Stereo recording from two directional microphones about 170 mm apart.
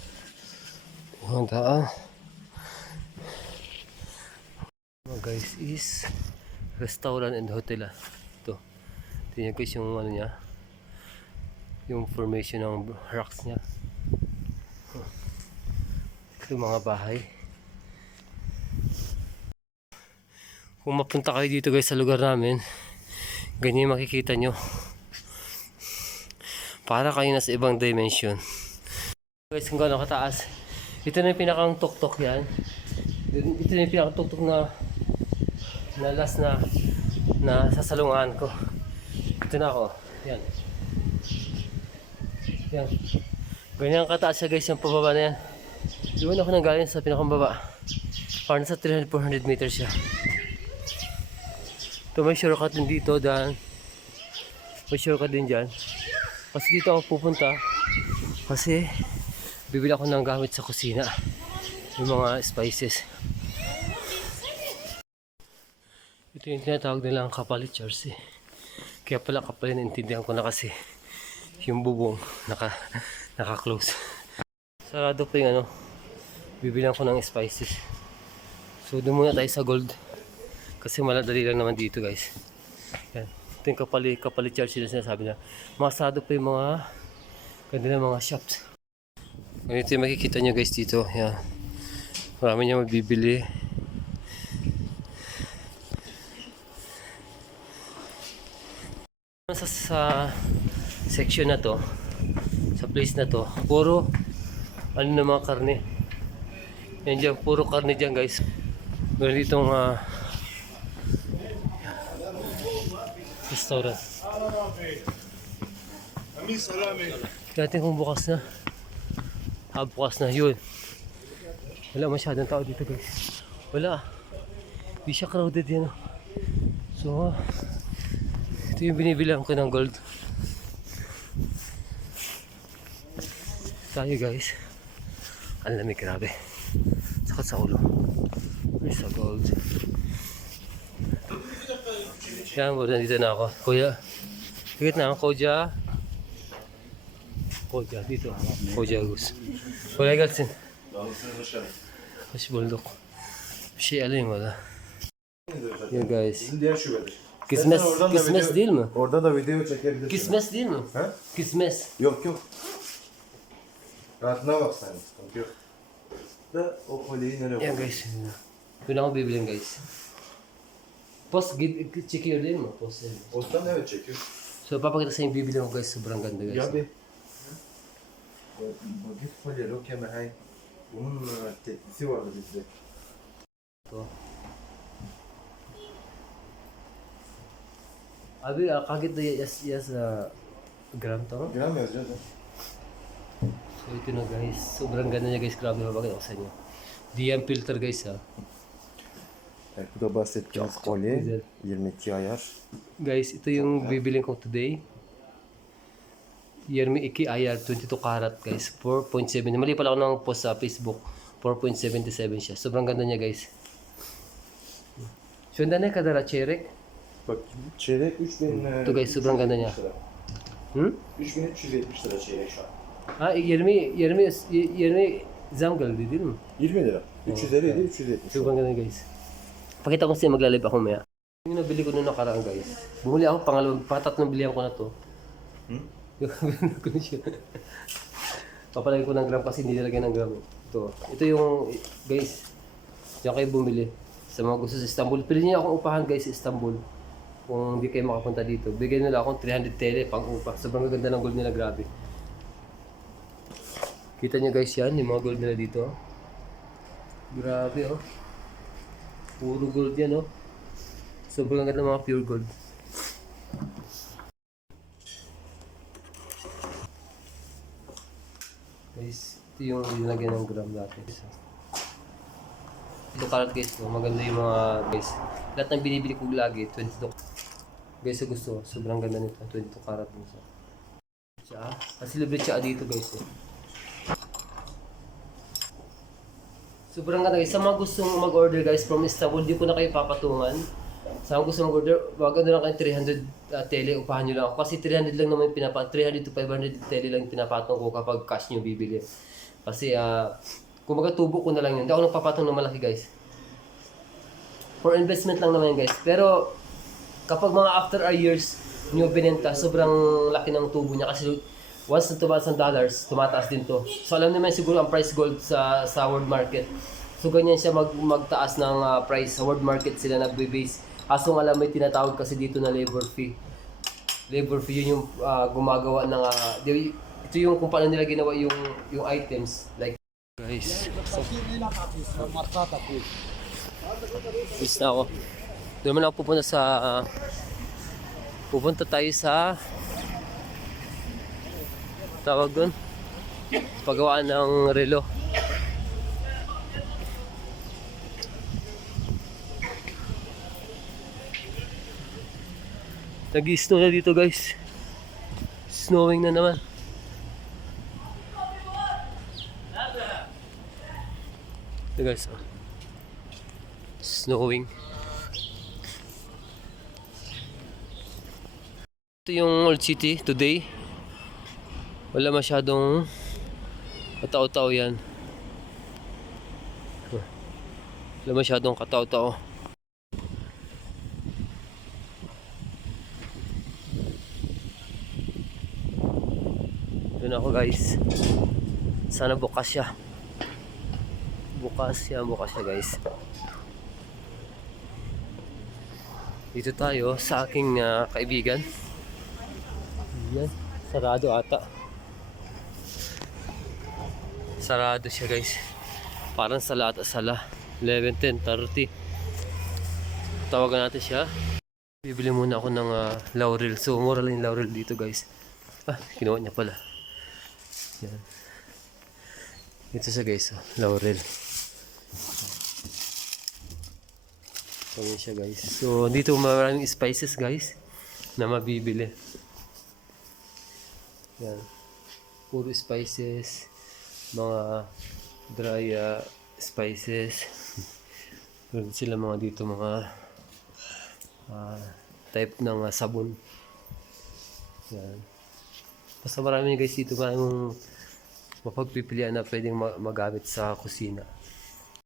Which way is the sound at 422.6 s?
10° left (ahead or behind).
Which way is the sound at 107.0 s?
5° right (ahead or behind).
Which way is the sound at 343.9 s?
10° left (ahead or behind).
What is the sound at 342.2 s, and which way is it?
Speech, 15° left (ahead or behind).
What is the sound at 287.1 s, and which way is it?
A man's voice, 10° right (ahead or behind).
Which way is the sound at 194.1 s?
10° left (ahead or behind).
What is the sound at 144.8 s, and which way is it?
Speech, 10° left (ahead or behind).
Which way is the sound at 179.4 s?
35° left (ahead or behind).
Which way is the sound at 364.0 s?
20° left (ahead or behind).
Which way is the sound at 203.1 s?
5° left (ahead or behind).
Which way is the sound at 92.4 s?
5° left (ahead or behind).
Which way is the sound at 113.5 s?
35° left (ahead or behind).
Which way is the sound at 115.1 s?
25° left (ahead or behind).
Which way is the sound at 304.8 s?
10° right (ahead or behind).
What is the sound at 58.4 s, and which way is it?
Speech, 15° left (ahead or behind).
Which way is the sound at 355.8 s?
Centre (ahead or behind).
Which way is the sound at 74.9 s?
15° right (ahead or behind).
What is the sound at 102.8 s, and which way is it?
Speech, 5° left (ahead or behind).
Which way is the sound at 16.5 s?
20° right (ahead or behind).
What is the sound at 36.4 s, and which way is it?
Speech, 15° right (ahead or behind).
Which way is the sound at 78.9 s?
Centre (ahead or behind).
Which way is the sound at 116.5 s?
80° left.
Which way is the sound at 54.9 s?
20° right (ahead or behind).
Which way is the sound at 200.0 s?
15° left (ahead or behind).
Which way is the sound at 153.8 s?
5° left (ahead or behind).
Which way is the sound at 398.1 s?
25° left (ahead or behind).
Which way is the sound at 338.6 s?
15° left (ahead or behind).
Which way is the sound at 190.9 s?
10° left (ahead or behind).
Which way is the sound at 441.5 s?
10° right (ahead or behind).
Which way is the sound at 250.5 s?
10° left (ahead or behind).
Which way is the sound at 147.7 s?
Centre (ahead or behind).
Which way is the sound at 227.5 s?
40° right (ahead or behind).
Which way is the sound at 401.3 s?
40° left (ahead or behind).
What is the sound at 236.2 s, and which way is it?
Speech, centre (ahead or behind).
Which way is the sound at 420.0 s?
25° right (ahead or behind).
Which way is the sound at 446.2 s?
15° right (ahead or behind).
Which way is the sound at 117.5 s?
10° left (ahead or behind).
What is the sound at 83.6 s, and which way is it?
Speech, 20° right (ahead or behind).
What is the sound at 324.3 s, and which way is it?
Speech, 5° right (ahead or behind).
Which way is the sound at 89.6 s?
5° right (ahead or behind).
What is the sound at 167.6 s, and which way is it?
Speech, 5° left (ahead or behind).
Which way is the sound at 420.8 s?
50° right (ahead or behind).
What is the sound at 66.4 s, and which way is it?
Speech, 10° left (ahead or behind).